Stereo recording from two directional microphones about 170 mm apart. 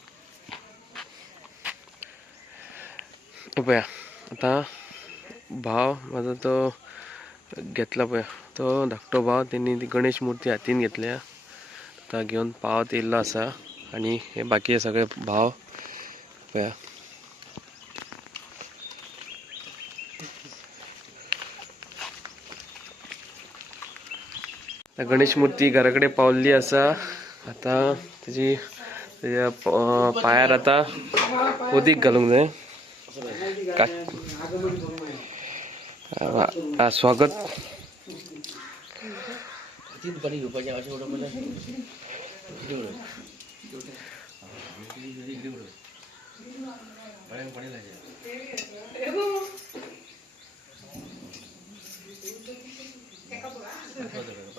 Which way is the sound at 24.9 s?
15° right (ahead or behind).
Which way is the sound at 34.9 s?
45° right (ahead or behind).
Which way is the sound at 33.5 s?
35° right (ahead or behind).